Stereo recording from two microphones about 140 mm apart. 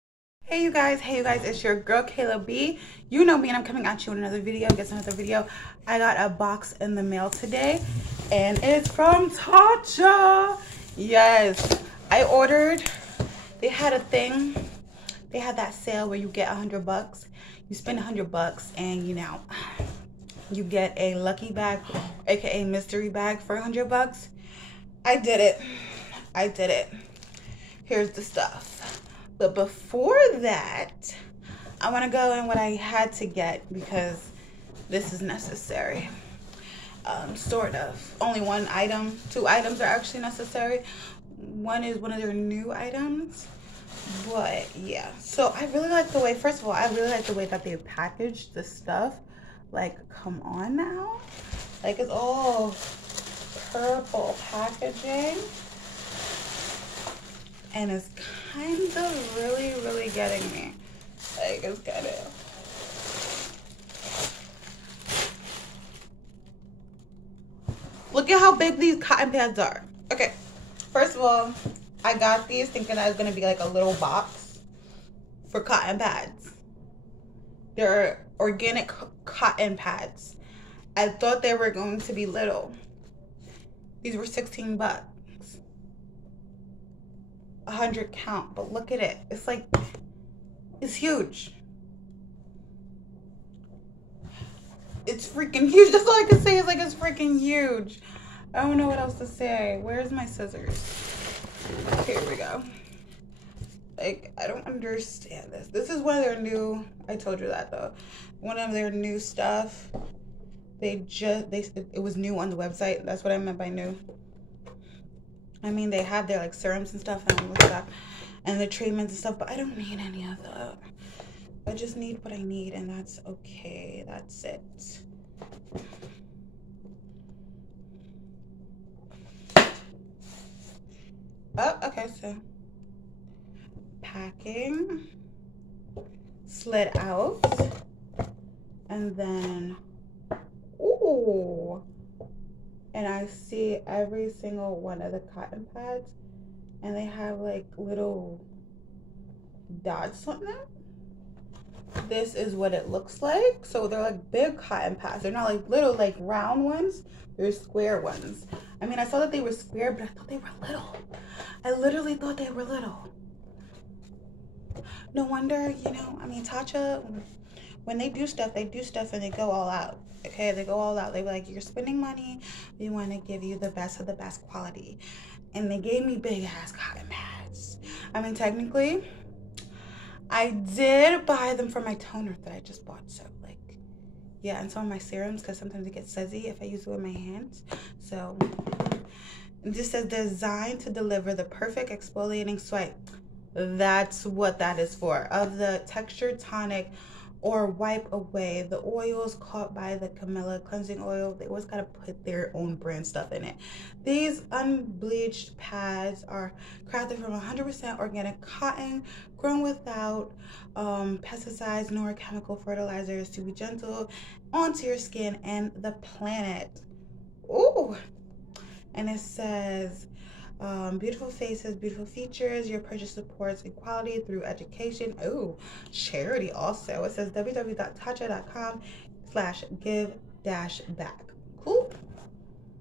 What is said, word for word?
Hey you guys, hey you guys, it's your girl Kayla B. You know me, and I'm coming at you with another video. Guess another video. I got a box in the mail today, and it's from Tatcha. Yes, I ordered. They had a thing. They had that sale where you get a hundred bucks. You spend a hundred bucks, and you know, you get a lucky bag, aka mystery bag, for a hundred bucks. I did it. I did it. Here's the stuff. But before that, I want to go in what I had to get because this is necessary. Um, sort of. Only one item. Two items are actually necessary. One is one of their new items. But yeah. So I really like the way, first of all, I really like the way that they packaged the stuff. Like, come on now. Like, it's all purple packaging. And it's kind of really, really getting me. Like, it's kind of. Look at how big these cotton pads are. Okay, first of all, I got these thinking that it was going to be like a little box for cotton pads. They're organic cotton pads. I thought they were going to be little. These were sixteen bucks. A hundred count, but look at it. It's like, it's huge. It's freaking huge. That's all I can say is like it's freaking huge. I don't know what else to say. Where's my scissors? Here we go. Like, I don't understand this. This is one of their new, I told you that though. One of their new stuff. They just, they it was new on the website. That's what I meant by new. I mean, they have their like serums and stuff and all this stuff and the treatments and stuff, but I don't need any of that. I just need what I need, and that's okay. That's it. Oh, okay, so packing, slid out, and then, ooh. And I see every single one of the cotton pads, and they have like little dots on them. This is what it looks like. So they're like big cotton pads. They're not like little like round ones. They're square ones. I mean, I saw that they were square, but I thought they were little. I literally thought they were little. No wonder, you know, I mean, Tatcha, when they do stuff, they do stuff and they go all out. Okay, they go all out. They were like, you're spending money. We want to give you the best of the best quality. And they gave me big ass cotton pads. I mean, technically, I did buy them for my toner that I just bought. So, like, yeah, and some of my serums, because sometimes it gets sudsy if I use it with my hands. So, it just says designed to deliver the perfect exfoliating swipe. That's what that is for. Of the texture tonic, or wipe away the oils caught by the Camellia cleansing oil. They always gotta put their own brand stuff in it. These unbleached pads are crafted from one hundred percent organic cotton, grown without um, pesticides nor chemical fertilizers, to be gentle onto your skin and the planet. Ooh, and it says, Um, beautiful faces, beautiful features. Your purchase supports equality through education. Ooh, charity also. It says w w w dot tatcha dot com slash give dash back. Cool.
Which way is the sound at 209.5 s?
5° right (ahead or behind).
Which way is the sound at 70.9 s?
15° left (ahead or behind).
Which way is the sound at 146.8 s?
Centre (ahead or behind).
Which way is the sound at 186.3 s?
5° right (ahead or behind).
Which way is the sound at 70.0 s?
Centre (ahead or behind).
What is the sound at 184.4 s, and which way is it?
A woman's voice, centre (ahead or behind).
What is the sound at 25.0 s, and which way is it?
A woman's voice, 5° left (ahead or behind).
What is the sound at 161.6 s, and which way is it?
Speech, 5° right (ahead or behind).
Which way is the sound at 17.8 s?
Centre (ahead or behind).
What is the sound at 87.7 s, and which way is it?
A woman's voice, 5° left (ahead or behind).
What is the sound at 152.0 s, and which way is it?
Speech, 10° left (ahead or behind).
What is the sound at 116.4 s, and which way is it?
A woman's voice, 5° right (ahead or behind).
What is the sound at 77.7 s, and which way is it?
A woman's voice, 5° right (ahead or behind).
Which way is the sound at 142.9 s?
Centre (ahead or behind).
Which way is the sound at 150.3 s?
5° left (ahead or behind).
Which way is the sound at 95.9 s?
15° left (ahead or behind).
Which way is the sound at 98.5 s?
10° right (ahead or behind).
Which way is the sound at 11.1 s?
5° right (ahead or behind).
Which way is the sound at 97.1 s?
Centre (ahead or behind).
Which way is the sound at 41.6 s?
Centre (ahead or behind).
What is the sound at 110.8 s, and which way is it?
Speech, 5° right (ahead or behind).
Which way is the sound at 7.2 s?
5° left (ahead or behind).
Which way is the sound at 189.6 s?
Centre (ahead or behind).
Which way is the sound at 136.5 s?
5° right (ahead or behind).